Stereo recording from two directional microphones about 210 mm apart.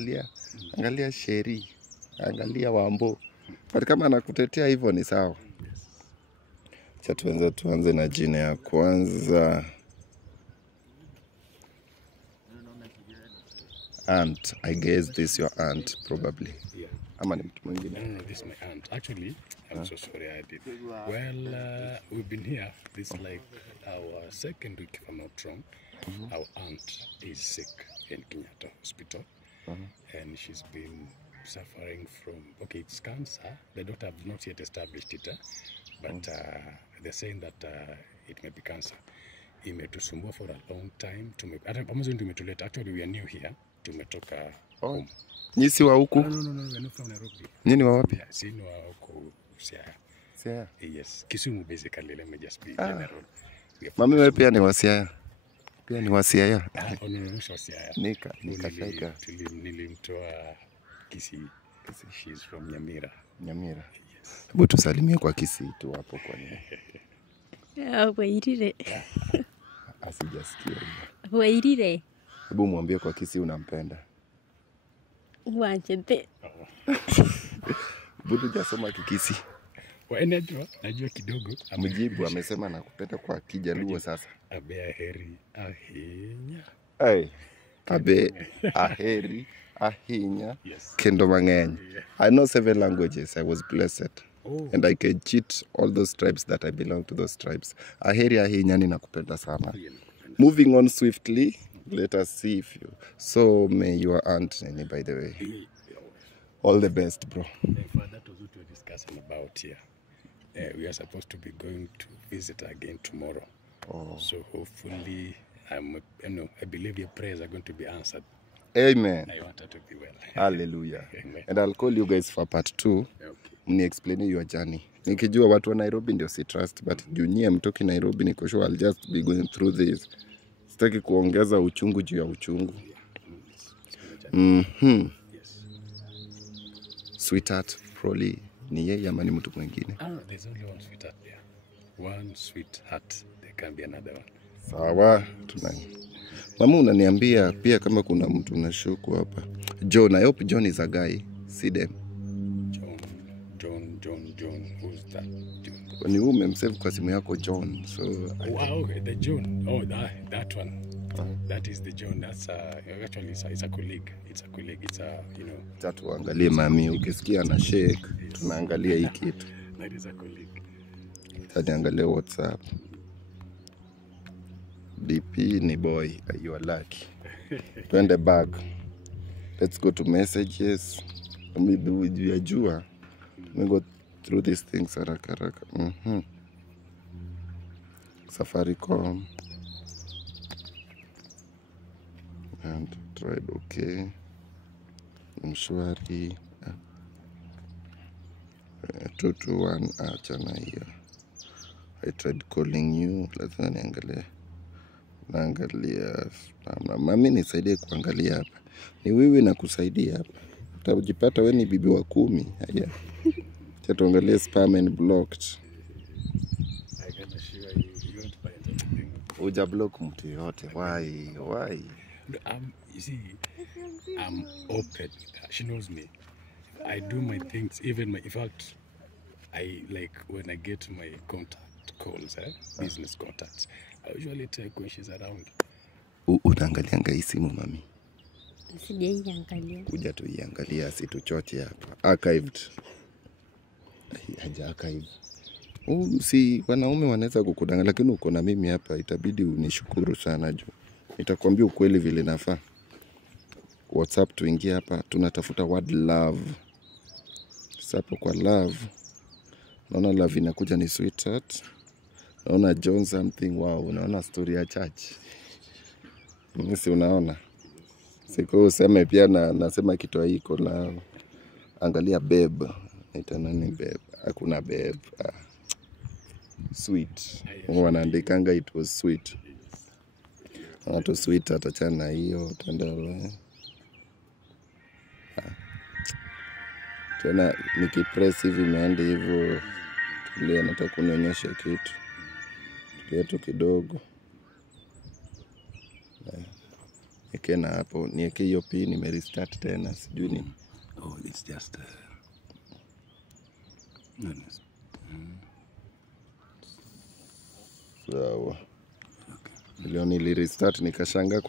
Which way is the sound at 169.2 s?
10° left (ahead or behind).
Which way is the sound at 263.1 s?
85° left.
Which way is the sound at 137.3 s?
45° left (ahead or behind).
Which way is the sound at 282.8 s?
40° left (ahead or behind).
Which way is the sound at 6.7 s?
30° left (ahead or behind).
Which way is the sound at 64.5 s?
50° left (ahead or behind).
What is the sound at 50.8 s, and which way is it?
Speech, 55° left (ahead or behind).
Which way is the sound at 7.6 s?
45° left (ahead or behind).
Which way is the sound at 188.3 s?
40° left (ahead or behind).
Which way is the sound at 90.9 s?
50° left (ahead or behind).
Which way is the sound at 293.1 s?
80° left.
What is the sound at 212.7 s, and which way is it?
Speech, 5° left (ahead or behind).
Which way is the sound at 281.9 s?
70° left (ahead or behind).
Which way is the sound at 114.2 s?
55° left (ahead or behind).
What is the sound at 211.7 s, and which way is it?
Speech, 40° left (ahead or behind).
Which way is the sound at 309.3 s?
15° left (ahead or behind).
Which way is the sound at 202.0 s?
45° left (ahead or behind).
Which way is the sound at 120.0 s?
50° left (ahead or behind).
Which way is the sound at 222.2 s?
55° left (ahead or behind).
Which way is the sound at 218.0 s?
35° left (ahead or behind).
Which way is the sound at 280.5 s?
35° left (ahead or behind).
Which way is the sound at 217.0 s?
15° left (ahead or behind).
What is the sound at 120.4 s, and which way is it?
A man's voice, 10° right (ahead or behind).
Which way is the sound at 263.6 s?
85° left.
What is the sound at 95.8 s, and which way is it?
Speech, 55° left (ahead or behind).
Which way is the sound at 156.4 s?
70° left (ahead or behind).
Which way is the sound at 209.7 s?
80° left.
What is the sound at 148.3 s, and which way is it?
Speech, 75° left (ahead or behind).